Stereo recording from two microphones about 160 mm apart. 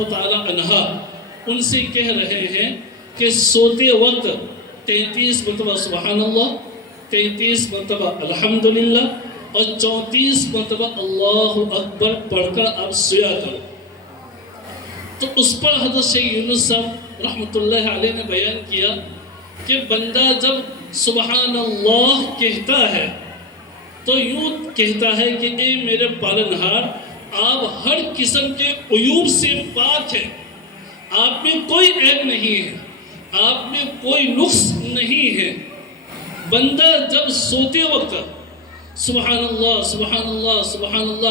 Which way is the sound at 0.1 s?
25° left (ahead or behind).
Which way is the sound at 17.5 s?
20° left (ahead or behind).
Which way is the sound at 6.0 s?
25° right (ahead or behind).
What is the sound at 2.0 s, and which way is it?
A man's voice, 25° left (ahead or behind).